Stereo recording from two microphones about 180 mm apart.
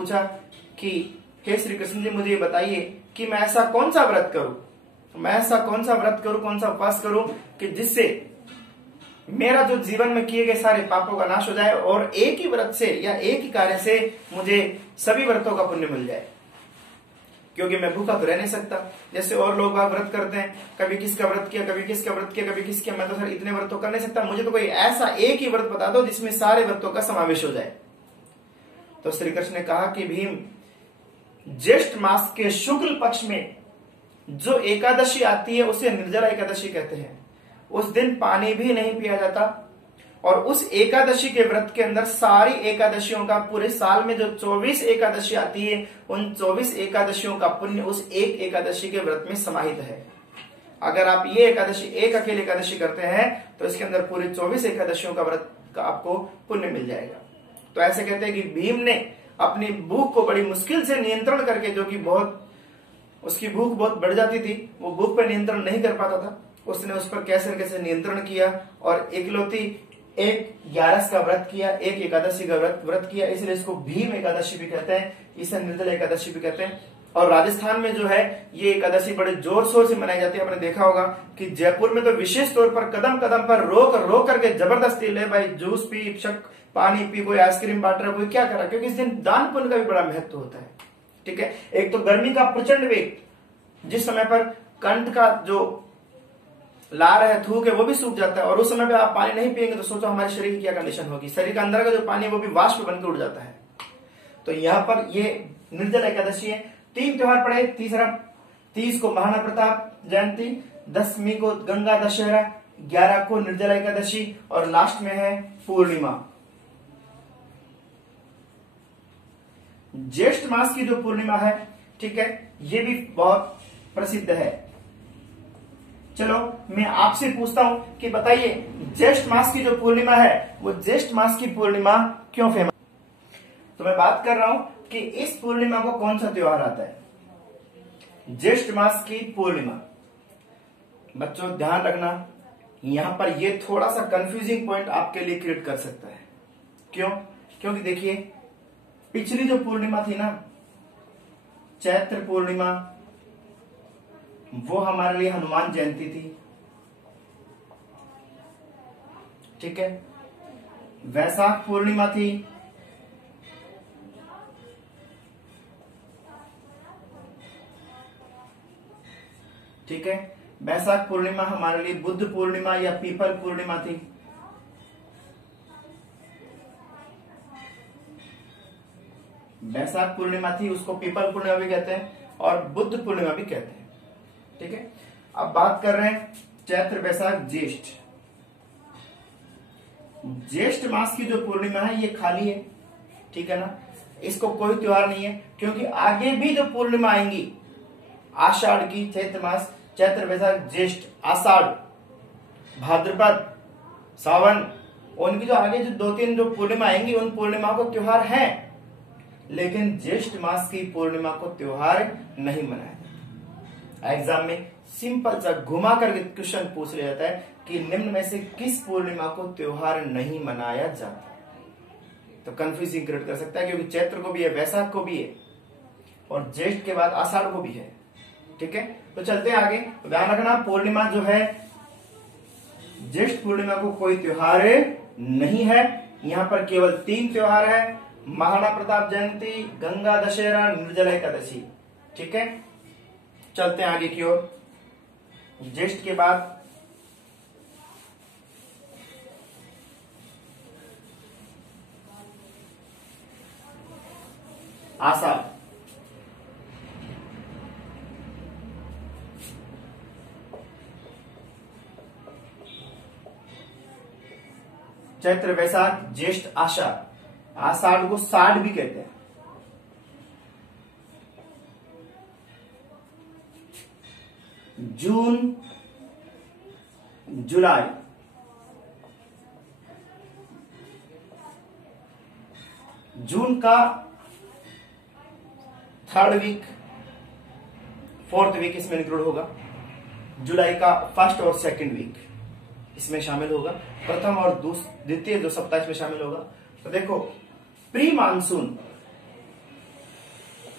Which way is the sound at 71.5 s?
Centre (ahead or behind).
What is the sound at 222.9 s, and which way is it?
Speech, centre (ahead or behind).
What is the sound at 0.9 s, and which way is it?
A woman's voice, 5° right (ahead or behind).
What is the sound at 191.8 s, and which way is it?
Speech, centre (ahead or behind).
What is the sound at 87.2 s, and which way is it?
A man's voice, centre (ahead or behind).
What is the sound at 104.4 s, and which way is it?
A man's voice, centre (ahead or behind).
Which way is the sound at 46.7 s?
Centre (ahead or behind).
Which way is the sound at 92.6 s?
Centre (ahead or behind).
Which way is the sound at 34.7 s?
Centre (ahead or behind).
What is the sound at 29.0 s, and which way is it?
Speech, centre (ahead or behind).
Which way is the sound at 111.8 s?
Centre (ahead or behind).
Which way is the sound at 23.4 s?
Centre (ahead or behind).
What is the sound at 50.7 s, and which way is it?
Speech, centre (ahead or behind).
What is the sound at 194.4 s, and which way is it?
Speech, centre (ahead or behind).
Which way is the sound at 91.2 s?
Centre (ahead or behind).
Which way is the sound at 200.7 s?
Centre (ahead or behind).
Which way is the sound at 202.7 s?
Centre (ahead or behind).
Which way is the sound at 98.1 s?
Centre (ahead or behind).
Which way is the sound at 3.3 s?
Centre (ahead or behind).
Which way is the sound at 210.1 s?
Centre (ahead or behind).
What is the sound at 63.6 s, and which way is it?
Speech, centre (ahead or behind).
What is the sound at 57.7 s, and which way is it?
Speech, centre (ahead or behind).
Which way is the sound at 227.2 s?
Centre (ahead or behind).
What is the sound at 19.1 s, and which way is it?
A woman's voice, centre (ahead or behind).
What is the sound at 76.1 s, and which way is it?
A man's voice, centre (ahead or behind).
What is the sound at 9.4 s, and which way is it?
A woman's voice, centre (ahead or behind).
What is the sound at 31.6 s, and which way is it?
Speech, centre (ahead or behind).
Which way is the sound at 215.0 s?
Centre (ahead or behind).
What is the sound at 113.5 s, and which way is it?
A man's voice, centre (ahead or behind).